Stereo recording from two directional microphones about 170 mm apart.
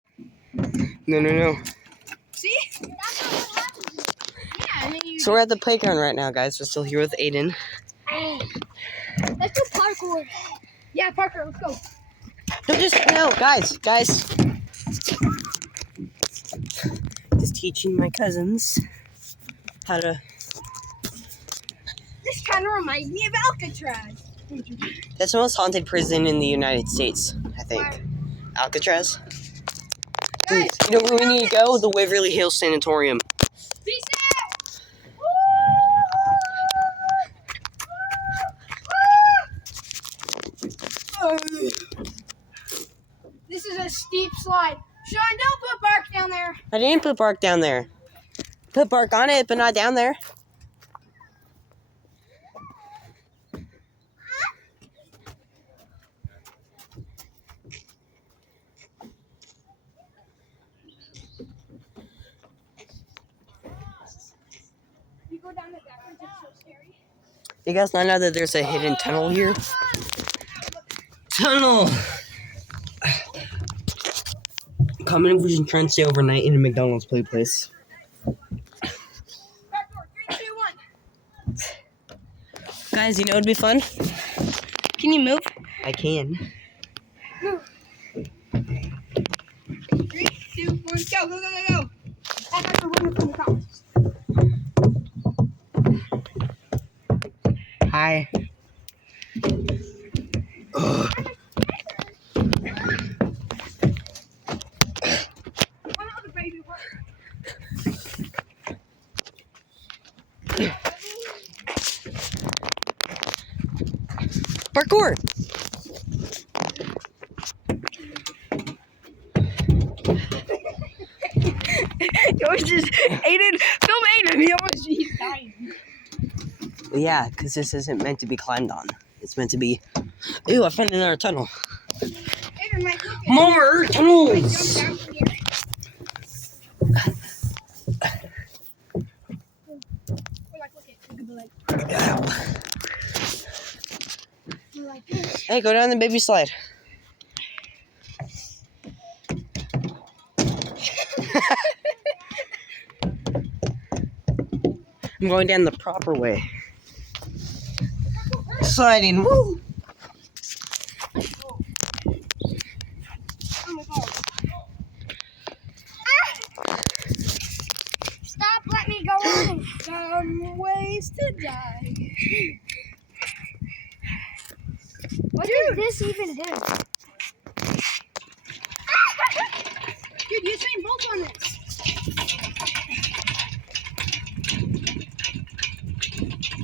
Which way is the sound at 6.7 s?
5° left (ahead or behind).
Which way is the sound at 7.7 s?
10° left (ahead or behind).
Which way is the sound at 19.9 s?
40° left (ahead or behind).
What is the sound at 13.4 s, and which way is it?
Speech, 25° left (ahead or behind).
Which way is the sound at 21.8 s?
15° left (ahead or behind).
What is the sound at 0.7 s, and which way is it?
Keys jangling, centre (ahead or behind).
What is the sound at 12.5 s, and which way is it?
Dog, 15° left (ahead or behind).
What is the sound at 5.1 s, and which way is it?
Speech, 20° left (ahead or behind).